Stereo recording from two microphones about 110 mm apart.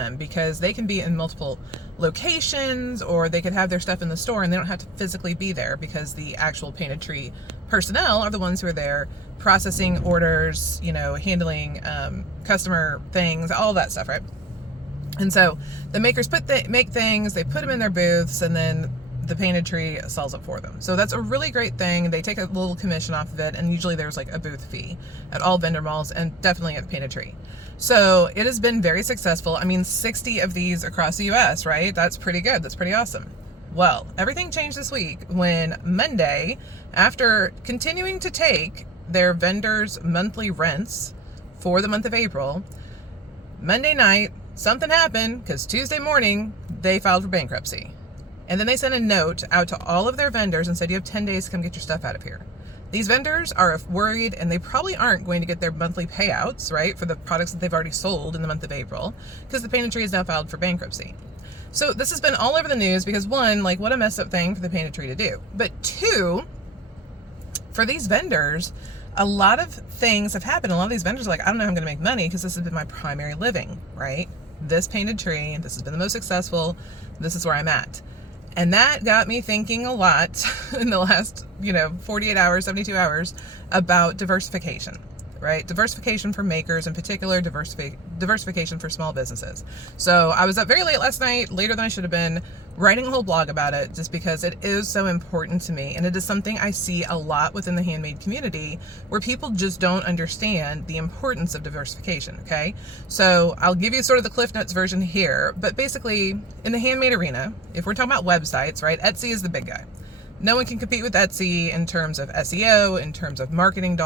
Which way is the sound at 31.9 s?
25° left (ahead or behind).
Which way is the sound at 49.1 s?
25° left (ahead or behind).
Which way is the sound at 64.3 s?
25° left (ahead or behind).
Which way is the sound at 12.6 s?
30° left (ahead or behind).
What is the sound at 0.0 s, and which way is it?
Speech, 30° left (ahead or behind).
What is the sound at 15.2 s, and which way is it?
Speech, 30° left (ahead or behind).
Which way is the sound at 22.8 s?
25° left (ahead or behind).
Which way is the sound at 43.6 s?
25° left (ahead or behind).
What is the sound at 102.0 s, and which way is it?
Speech, 25° left (ahead or behind).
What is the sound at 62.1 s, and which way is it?
Speech, 30° left (ahead or behind).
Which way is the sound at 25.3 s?
25° left (ahead or behind).